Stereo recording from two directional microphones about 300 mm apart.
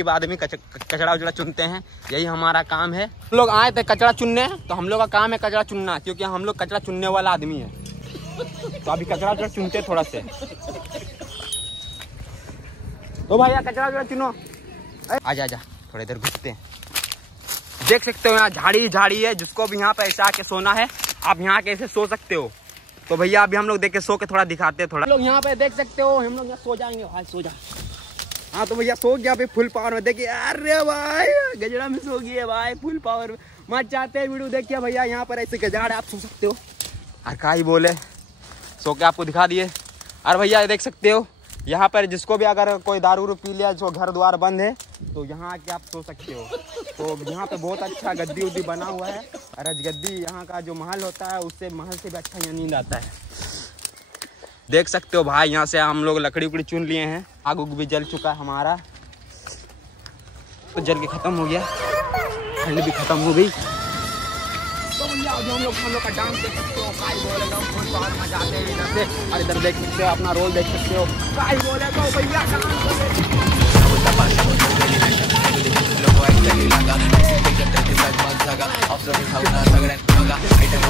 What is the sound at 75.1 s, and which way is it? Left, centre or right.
Speech, centre.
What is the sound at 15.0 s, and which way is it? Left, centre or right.
Speech, centre.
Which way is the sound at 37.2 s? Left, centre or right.
Centre.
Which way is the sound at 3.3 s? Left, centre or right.
Centre.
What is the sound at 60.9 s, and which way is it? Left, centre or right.
Speech, centre.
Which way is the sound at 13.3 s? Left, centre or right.
Centre.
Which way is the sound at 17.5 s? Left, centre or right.
Centre.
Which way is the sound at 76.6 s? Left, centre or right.
Centre.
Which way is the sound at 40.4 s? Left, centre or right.
Centre.